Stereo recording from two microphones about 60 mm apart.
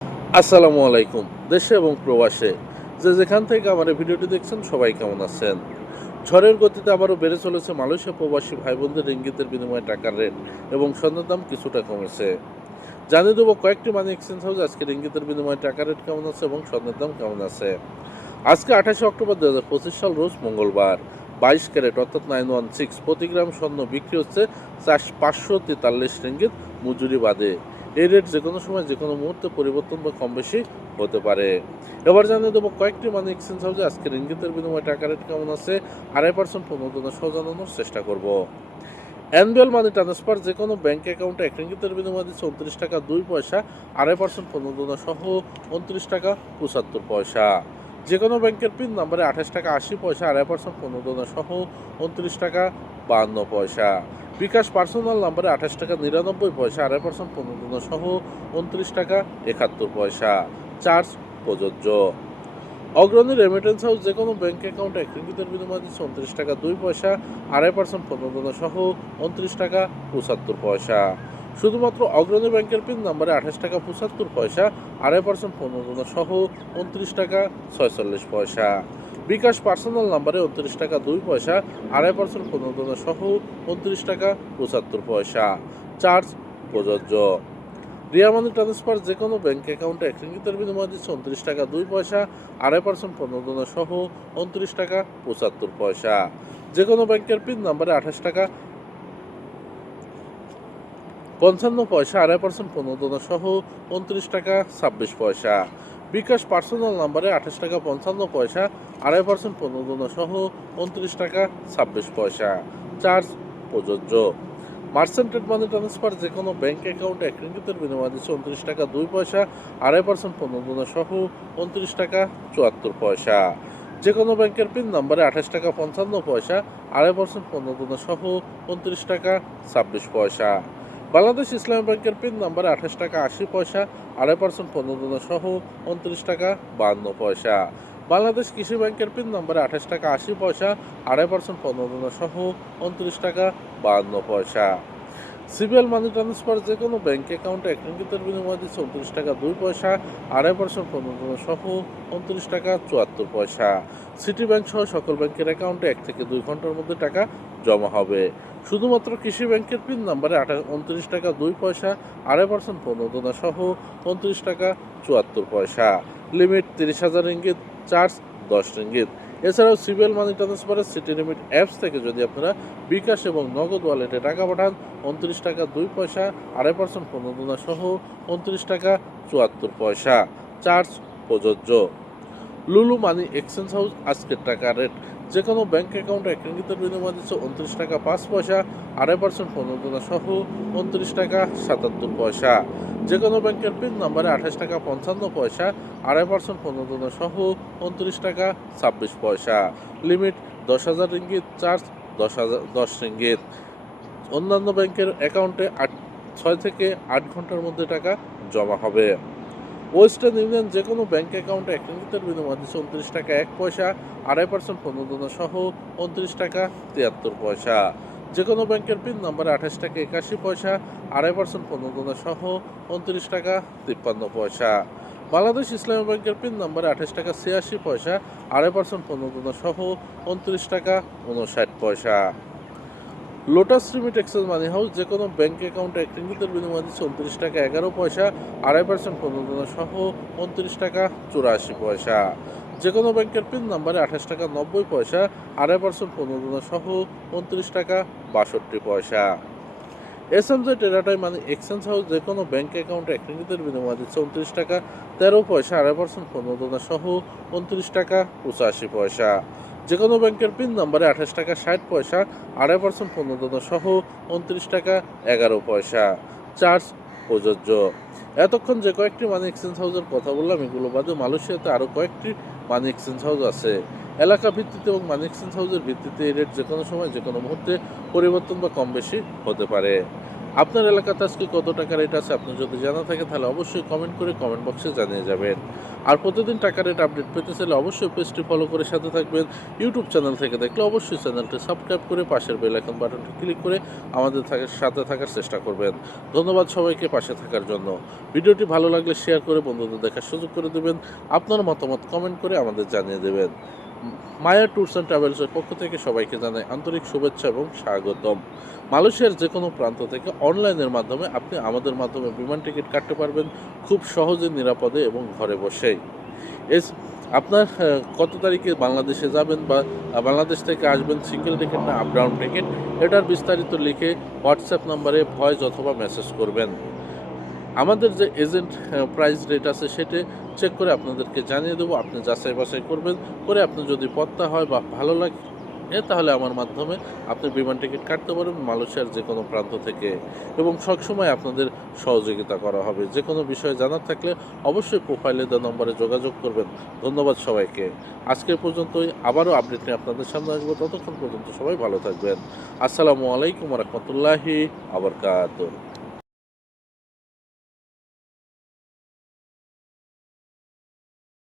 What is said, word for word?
আসসালামু আলাইকুম। দেশে এবং প্রবাসে যে যেখান থেকে আমার এই ভিডিওটি দেখছেন সবাই কেমন আছেন? ঝড়ের গতিতে আবারও বেড়ে চলেছে মালয়েশিয়া প্রবাসী ভাই বোনদের রিঙ্গিতের বিনিময়ে টাকার রেট এবং স্বর্ণের দাম কিছুটা কমেছে। জানিয়ে দেবো কয়েকটি মানি এক্সচেঞ্জ হাউস আজকে রিঙ্গিতের বিনিময়ে টাকার রেট কেমন আছে এবং স্বর্ণের দাম কেমন আছে। আজকে আঠাশে অক্টোবর দু হাজার পঁচিশ সাল রোজ মঙ্গলবার বাইশ ক্যারেট অর্থাৎ নাইন ওয়ান সিক্স প্রতি গ্রাম স্বর্ণ বিক্রি হচ্ছে চার পাঁচশো তেতাল্লিশ রিঙ্গিত মজুরি বাদে। এই রেট যে কোনো সময় যে কোনো মুহূর্তে পরিবর্তন বা কম বেশি হতে পারে। এবার জানিয়ে দেবো কয়েকটি মানি এক্সচেঞ্জ হাউসে আজকে রিঙ্গিতের বিনিময়ে টাকা রেট কেমন আছে, আড়াই পার্সেন্ট প্রণোদনা সহ জানানোর চেষ্টা করব। অ্যানুয়াল মানি ট্রান্সফার যে কোনো ব্যাঙ্ক অ্যাকাউন্টে এক রিঙ্গিতের বিনিময়ে দিচ্ছে উনত্রিশ টাকা দুই পয়সা, আড়াই পার্সেন্ট প্রণোদনা সহ উনত্রিশ টাকা পঁচাত্তর পয়সা। যে কোনো ব্যাংকের পিন নাম্বারে আঠাশ টাকা আশি পয়সা, আড়াই পার্সেন্ট প্রণোদনা সহ উনত্রিশ টাকা বাহান্ন পয়সা। বিকাশ পার্সোনাল নাম্বারে আঠাশ টাকা নিরানব্বই পয়সা, আড়াই পার্সেন্ট প্রণোদনা সহ উনত্রিশ টাকা একাত্তর পয়সা। চার্জ প্রযোজ্য। অগ্রণী রেমিটেন্স হাউস যে কোনো ব্যাঙ্ক অ্যাকাউন্টে এক রিঙ্গিতের বিনিময়ে দিচ্ছে উনত্রিশ টাকা দুই পয়সা, আড়াই পার্সেন্ট প্রণোদনা সহ উনত্রিশ টাকা পঁচাত্তর পয়সা। শুধুমাত্র অগ্রণী ব্যাংকের পিন নাম্বারে আঠাশ টাকা পঁচাত্তর পয়সা, আড়াই পার্সেন্ট প্রণোদনা সহ উনত্রিশ টাকা ছয়চল্লিশ পয়সা। বিকাশ পার্সোনাল নাম্বারে উনত্রিশ টাকা দুই পয়সা, আড়াই পার্সেন্ট প্রণোদনা সহ উনত্রিশ টাকা পঁচাত্তর পয়সা। চার্জ প্রযোজ্য। রিয়া মানি ট্রান্সফার যে কোনো ব্যাঙ্ক অ্যাকাউন্টে এক রিঙ্গিতের বিনিময়ে দিচ্ছে উনত্রিশ টাকা দুই পয়সা, আড়াই পার্সেন্ট প্রণোদনা সহ উনত্রিশ টাকা পঁচাত্তর পয়সা। যে কোনো ব্যাংকের পিন নাম্বারে আঠাশ টাকা পঞ্চান্ন পয়সা, আড়াই পার্সেন্ট প্রণোদনা সহ উনত্রিশ টাকা ছাব্বিশ পয়সা। বিকাশ পার্সোনাল নাম্বারে আঠাশ টাকা পঞ্চান্ন পয়সা, আড়াই পার্সেন্ট প্রণোদনা সহ উনত্রিশ টাকা ছাব্বিশ পয়সা। চার্জ প্রযোজ্য। মার্চেন্টেড মানি ট্রান্সফার যে কোনো ব্যাঙ্ক অ্যাকাউন্টে এক রিঙ্গিতের বিনিময়ে দিচ্ছে উনত্রিশ টাকা দুই পয়সা, আড়াই পার্সেন্ট প্রণোদনা সহ উনত্রিশ টাকা চুয়াত্তর পয়সা। যে কোনো ব্যাংকের পিন নাম্বারে আঠাশ টাকা পঞ্চান্ন পয়সা, আড়াই পার্সেন্ট প্রণোদনা সহ উনত্রিশ টাকা ছাব্বিশ পয়সা। বাংলাদেশ ইসলামী ব্যাংকের পিন নাম্বারে আঠাশ টাকা আশি পয়সা, আড়াই পার্সেন্ট প্রণোদনা সহ উনত্রিশ টাকা বাহান্ন পয়সা। বাংলাদেশ কৃষি ব্যাংকের পিন নাম্বারে আঠাশ টাকা আশি পয়সা, আড়াই পার্সেন্ট প্রণোদনা সহ উনত্রিশ টাকা বাহান্ন পয়সা। সিবিএল মানি ট্রান্সফার যে কোনো ব্যাঙ্ক অ্যাকাউন্টে এক রিঙ্গিতের বিনিময়ে দিচ্ছে উনত্রিশ টাকা দুই পয়সা, আড়াই পার্সেন্ট প্রণোদনা সহ উনত্রিশ টাকা চুয়াত্তর পয়সা। সিটি ব্যাংক সহ সকল ব্যাংকের অ্যাকাউন্টে এক থেকে দুই ঘন্টার মধ্যে টাকা জমা হবে। শুধুমাত্র কৃষি ব্যাংকের পিন নাম্বারে আঠা উনত্রিশ টাকা দুই পয়সা, আড়াই পার্সেন্ট প্রণোদনা সহ উনত্রিশ টাকা চুয়াত্তর পয়সা। লিমিট তিরিশ হাজার রিঙ্গিত, চার্জ দশ রিঙ্গিত। এছাড়াও সিবিএল মানি ট্রান্সফারের সিটি লিমিট অ্যাপস থেকে যদি আপনারা বিকাশ এবং নগদ ওয়ালেটে টাকা পাঠান উনত্রিশ টাকা দুই পয়সা, আড়াই পার্সেন্ট প্রণোদনা সহ উনত্রিশ টাকা চুয়াত্তর পয়সা। চার্জ প্রযোজ্য। লুলু মানি এক্সচেঞ্জ হাউস আজকের টাকা রেট যে কোনো ব্যাংক অ্যাকাউন্টে এক রিঙ্গিতের বিনিময় দিচ্ছে উনত্রিশ টাকা পাঁচ পয়সা, আড়াই পার্সেন্ট প্রণোদনা সহ উনত্রিশ টাকা সাতাত্তর পয়সা। যে কোনো ব্যাংকের পিন নাম্বারে আঠাশ টাকা পঞ্চান্ন পয়সা, আড়াই পার্সেন্ট প্রণোদনা সহ উনত্রিশ টাকা ছাব্বিশ পয়সা। লিমিট দশ হাজার রিঙ্গিত, চার্জ দশ হাজার দশ রিঙ্গিত। অন্যান্য ব্যাংকের অ্যাকাউন্টে আট ছয় থেকে আট ঘন্টার মধ্যে টাকা জমা হবে। ওয়েস্টার্ন ইউনিয়ন যে কোনো ব্যাংক অ্যাকাউন্টে এক রিঙ্গিতের বিনিময় দিচ্ছে উনত্রিশ টাকা এক পয়সা, আড়াই পার্সেন্ট প্রণোদনা সহ উনত্রিশ টাকা তিয়াত্তর পয়সা। যে কোনো ব্যাংকের পিন নাম্বারে আঠাশ টাকা একাশি পয়সা, আড়াই পার্সেন্ট প্রণোদনা সহ উনত্রিশ টাকা তিপ্পান্ন পয়সা। বাংলাদেশ ইসলামী ব্যাংকের পিন নাম্বারে আঠাশ টাকা ছিয়াশি পয়সা, আড়াই পার্সেন্ট প্রণোদনা সহ উনত্রিশ টাকা উনষাট পয়সা। লোটাস রিমিট এক্সচেঞ্জ মানি হাউস যে কোনো ব্যাংক অ্যাকাউন্টে এক রিঙ্গিতের বিনিময় দিচ্ছে উনত্রিশ টাকা এগারো পয়সা, আড়াই পার্সেন্ট প্রণোদনা সহ উনত্রিশ টাকা চুরাশি পয়সা। যে কোনো ব্যাংকের পিন নাম্বারে আঠাশ টাকা নব্বই পয়সা, আড়াই পার্সেন্ট প্রণোদনা সহ উনত্রিশ টাকা বাষট্টি পয়সা। S M J টেরাটাই money exchange house যে কোনো ব্যাংক অ্যাকাউন্টে এক রিঙ্গিতের বিনিময় দিচ্ছে উনত্রিশ টাকা তেরো পয়সা, আড়াই পার্সেন্ট প্রণোদনা সহ উনত্রিশ টাকা পঁচাশি পয়সা। যে কোনো ব্যাংকের পিন নাম্বারে আঠাশ টাকা ষাট পয়সা, আড়াই পার্সেন্ট প্রণোদনা সহ উনত্রিশ টাকা এগারো পয়সা। চার্জ প্রযোজ্য। এতক্ষণ যে কয়েকটি মানি এক্সচেঞ্জ হাউসের কথা বললাম এগুলো বাদে মালয়েশিয়াতে আরও কয়েকটি মানি এক্সচেঞ্জ হাউস আছে। এলাকা ভিত্তিতে এবং মানি এক্সচেঞ্জ হাউসের ভিত্তিতে এই রেট যে কোনো সময় যে কোনো মুহূর্তে পরিবর্তন বা কম বেশি হতে পারে। আপনার এলাকাতে আজকে কত টাকা রেট আছে আপনি যদি জানা থাকে তাহলে অবশ্যই কমেন্ট করে কমেন্ট বক্সে জানিয়ে যাবেন। আর প্রতিদিন টাকা রেট আপডেট পেতে চাইলে অবশ্যই পেজটি ফলো করে সাথে থাকবেন। ইউটিউব চ্যানেল থেকে দেখলে অবশ্যই চ্যানেলটি সাবস্ক্রাইব করে পাশের বেল আইকন বাটনটি ক্লিক করে আমাদের সাথে থাকার চেষ্টা করবেন। ধন্যবাদ সবাইকে পাশে থাকার জন্য। ভিডিওটি ভালো লাগলে শেয়ার করে বন্ধুদের দেখার সুযোগ করে দেবেন। আপনার মতামত কমেন্ট করে আমাদের জানিয়ে দেবেন। মায়া ট্যুরস অ্যান্ড ট্রাভেলসের পক্ষ থেকে সবাইকে জানাই আন্তরিক শুভেচ্ছা এবং স্বাগতম। মালয়েশিয়ার যে কোনো প্রান্ত থেকে অনলাইনের মাধ্যমে আপনি আমাদের মাধ্যমে বিমান টিকিট কাটতে পারবেন খুব সহজে, নিরাপদে এবং ঘরে বসেই। এস আপনার কত তারিখে বাংলাদেশে যাবেন বা বাংলাদেশ থেকে আসবেন, সিঙ্গেল টিকিট না আপ ডাউন টিকিট, এটার বিস্তারিত লিখে হোয়াটসঅ্যাপ নাম্বারে ভয়েস অথবা মেসেজ করবেন। আমাদের যে এজেন্ট প্রাইস রেট আছে সেটা চেক করে আপনাদেরকে জানিয়ে দেবো। আপনি যাচাই বাছাই করবেন, করে আপনি যদি পত্তা হয় বা ভালো লাগে তাহলে আমার মাধ্যমে আপনি বিমান টিকিট কাটতে পারবেন মালয়েশিয়ার যে কোনো প্রান্ত থেকে, এবং সবসময় আপনাদের সহযোগিতা করা হবে। যে কোনো বিষয়ে জানার থাকলে অবশ্যই প্রোফাইলে দেওয়া নম্বরে যোগাযোগ করবেন। ধন্যবাদ সবাইকে। আজকের পর্যন্তই, আবারও আপডেট নিয়ে আপনাদের সামনে আসবো। ততক্ষণ পর্যন্ত সবাই ভালো থাকবেন। আসসালামু আলাইকুম ওয়া রাহমাতুল্লাহি ওয়া বারাকাতুহু।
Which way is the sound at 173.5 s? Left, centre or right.
Left.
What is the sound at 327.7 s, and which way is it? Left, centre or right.
A man's voice, left.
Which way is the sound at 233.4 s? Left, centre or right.
Left.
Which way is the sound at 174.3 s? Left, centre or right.
Left.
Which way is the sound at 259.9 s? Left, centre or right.
Left.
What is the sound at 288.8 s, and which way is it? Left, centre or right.
Speech, left.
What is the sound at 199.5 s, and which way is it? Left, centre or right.
Speech, left.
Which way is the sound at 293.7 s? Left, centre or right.
Left.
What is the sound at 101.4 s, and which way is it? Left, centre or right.
Speech, left.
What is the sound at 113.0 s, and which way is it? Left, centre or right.
Speech, left.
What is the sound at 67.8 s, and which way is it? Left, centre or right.
Speech, left.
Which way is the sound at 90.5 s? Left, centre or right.
Left.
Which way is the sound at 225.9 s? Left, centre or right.
Left.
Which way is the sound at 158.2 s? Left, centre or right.
Left.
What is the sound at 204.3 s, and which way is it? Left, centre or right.
Speech, left.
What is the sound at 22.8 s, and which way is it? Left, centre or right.
Speech, left.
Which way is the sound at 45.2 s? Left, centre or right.
Left.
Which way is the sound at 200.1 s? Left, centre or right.
Left.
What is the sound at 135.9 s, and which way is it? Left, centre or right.
Speech, left.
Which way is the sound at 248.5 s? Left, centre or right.
Left.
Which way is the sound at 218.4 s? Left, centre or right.
Left.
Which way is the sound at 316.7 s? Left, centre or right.
Left.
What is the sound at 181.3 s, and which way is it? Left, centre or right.
Speech, left.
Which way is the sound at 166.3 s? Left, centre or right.
Left.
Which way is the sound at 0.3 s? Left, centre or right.
Left.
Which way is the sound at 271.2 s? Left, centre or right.
Left.